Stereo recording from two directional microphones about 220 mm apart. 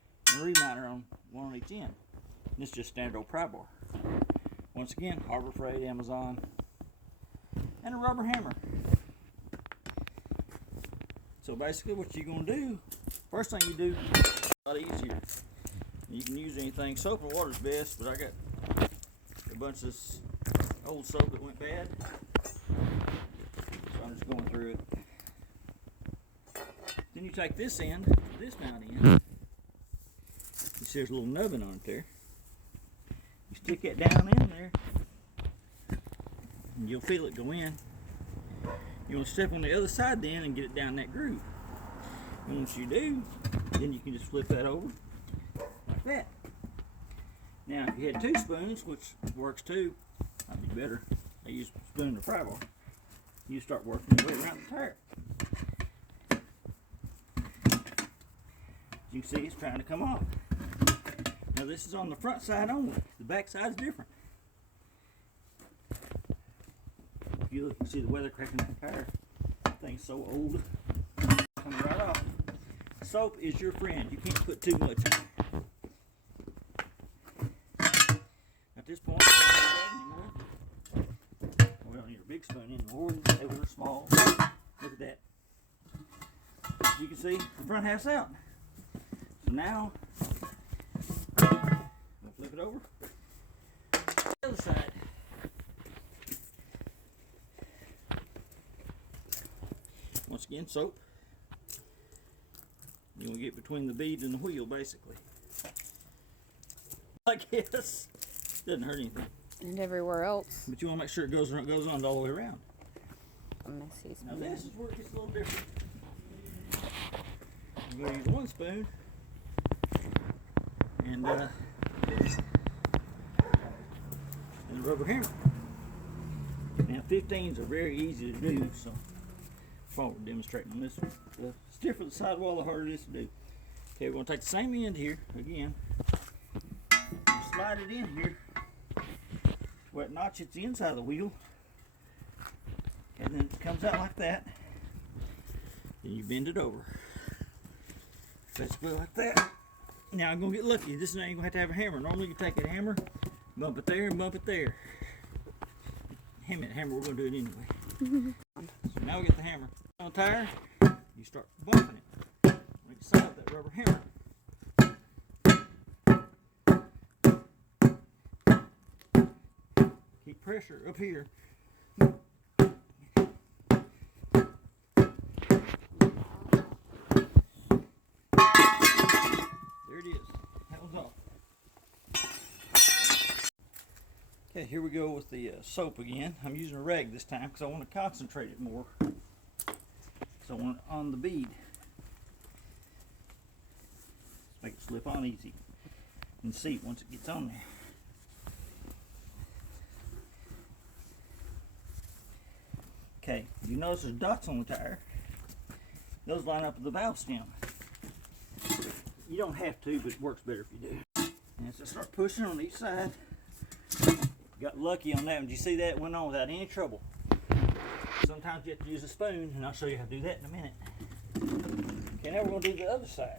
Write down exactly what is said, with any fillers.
and remount her on one on each end. And this is just standard old pry bar. Once again, Harbor Freight, Amazon, and a rubber hammer. So basically what you're going to do, first thing you do, a lot easier. You can use anything. Soap and water is best, but I got a bunch of this old soap that went bad. So I'm just going through it. Then you take this end, this mount end. You see there's a little nubbin on it there. You stick that down in there, and you'll feel it go in. You want to step on the other side then and get it down that groove. And once you do, then you can just flip that over like that. Now, if you had two spoons, which works too, might be better. I use a spoon and a pry bar. You start working your way around the tire. As you can see, it's trying to come off. Now, this is on the front side only. The back side is different. If you look, you see the weather cracking that tire. That thing's so old. Coming right off. Soap is your friend. You can't put too much on it. At this point, we don't need anymore. We don't need a big spoon anymore. They were small. Look at that. As you can see, the front half's out. So now, we'll flip it over. The other side. Once again, soap. You want to get between the bead and the wheel, basically. I guess. Doesn't hurt anything. And everywhere else. But you want to make sure it goes, goes on all the way around. Now this is where it gets a little different. I'm going to use one spoon. And, uh, and a rubber hammer. Now fifteens are very easy to do, so I'll demonstrate on this one. The stiffer the sidewall, the harder it is to do. Okay, we're going to take the same end here again. Slide it in here where it notches the inside of the wheel. And then it comes out like that. Then you bend it over. Basically like that. Now I'm going to get lucky. This is now you're going to have to have a hammer. Normally you take a hammer, bump it there, and bump it there. Hammer it, hammer, we're going to do it anyway. So now we get the hammer on the tire. You start bumping it on each side of that rubber hammer. Keep pressure up here. There it is. That one's off. Okay, here we go with the uh, soap again. I'm using a rag this time because I want to concentrate it more. So I want it on the bead. Let's make it slip on easy and see it once it gets on there. Okay, you notice there's dots on the tire. Those line up with the valve stem. You don't have to, but it works better if you do. And so start pushing on each side. Got lucky on that one. Did you see that? It went on without any trouble. Sometimes you have to use a spoon, and I'll show you how to do that in a minute. Okay, now we're going to do the other side.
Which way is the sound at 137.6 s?
20° left (ahead or behind).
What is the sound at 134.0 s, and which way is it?
Speech, 55° left (ahead or behind).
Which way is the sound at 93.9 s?
15° left (ahead or behind).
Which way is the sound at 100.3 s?
65° left (ahead or behind).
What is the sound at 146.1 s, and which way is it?
Speech, 65° left (ahead or behind).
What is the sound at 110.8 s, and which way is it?
Speech, 55° left (ahead or behind).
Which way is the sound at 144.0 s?
40° left (ahead or behind).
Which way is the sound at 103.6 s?
60° left (ahead or behind).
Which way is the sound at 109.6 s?
10° left (ahead or behind).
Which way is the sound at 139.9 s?
35° left (ahead or behind).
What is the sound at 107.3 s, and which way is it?
Speech, 65° left (ahead or behind).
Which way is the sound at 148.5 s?
55° left (ahead or behind).